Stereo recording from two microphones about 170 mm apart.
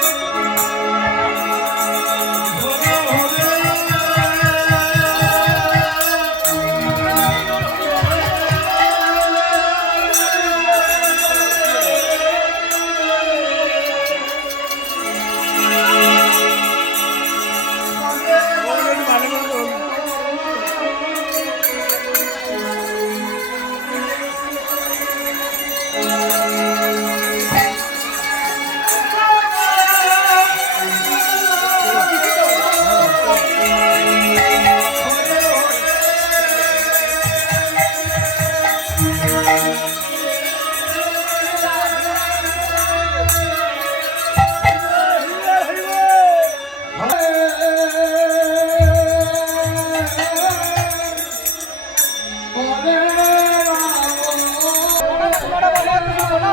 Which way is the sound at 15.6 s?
40° left (ahead or behind).